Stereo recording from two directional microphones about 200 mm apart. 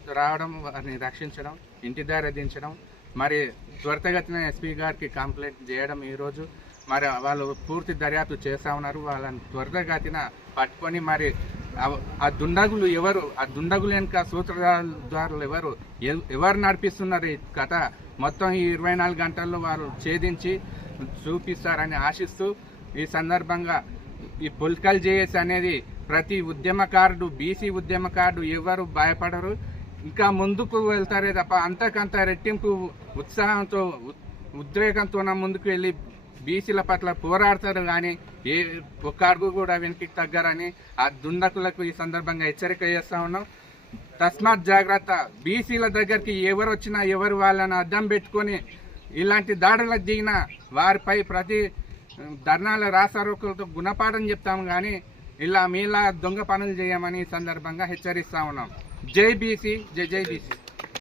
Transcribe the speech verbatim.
రావడం, వారిని రక్షించడం, ఇంటి దారి దించడం, మరి త్వరితగతిన ఎస్పీ గారికి కంప్లైంట్ చేయడం. ఈరోజు మరి వాళ్ళు పూర్తి దర్యాప్తు చేస్తూ ఉన్నారు. వాళ్ళని త్వరితగతిన పట్టుకొని మరి ఆ దుండగులు ఎవరు, ఆ దుండగులు వెనుక సూత్రధారులు ఎవరు, ఎవరు నడిపిస్తున్నారు ఈ కథ మొత్తం ఈ ఇరవై నాలుగు గంటల్లో వారు ఛేదించి చూపిస్తారని ఆశిస్తూ ఈ సందర్భంగా ఈ పొలిటికల్ జేఏసీ అనేది ప్రతి ఉద్యమకారుడు, బీసీ ఉద్యమకారుడు ఎవరు భయపడరు, ఇంకా ముందుకు వెళ్తారే తప్ప అంతకంత రెట్టింపు ఉత్సాహంతో ఉద్రేకంతో ముందుకు వెళ్ళి బీసీల పట్ల పోరాడతారు. కానీ ఏ ఒక్క అడుగు కూడా వెనక్కి తగ్గరని ఆ దుండకులకు ఈ సందర్భంగా హెచ్చరిక చేస్తూ ఉన్నాం. తస్మాత్ జాగ్రత్త. బీసీల దగ్గరికి ఎవరు వచ్చినా, ఎవరు వాళ్ళని అడ్డం పెట్టుకొని ఇలాంటి దాడులకు దిగినా వారిపై ప్రతి ధర్నాల రాసారోకులతో గుణపాఠం చెప్తాము. కానీ ఇలా మీలా దొంగ పనులు చేయమని ఈ సందర్భంగా హెచ్చరిస్తూ ఉన్నాం. జై బీసీ, జై జై బీసీ.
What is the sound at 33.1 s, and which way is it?
Speech, 25° left (ahead or behind).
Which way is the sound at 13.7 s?
25° left (ahead or behind).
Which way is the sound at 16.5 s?
25° left (ahead or behind).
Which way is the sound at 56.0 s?
5° left (ahead or behind).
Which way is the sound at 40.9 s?
20° left (ahead or behind).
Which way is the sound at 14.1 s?
5° left (ahead or behind).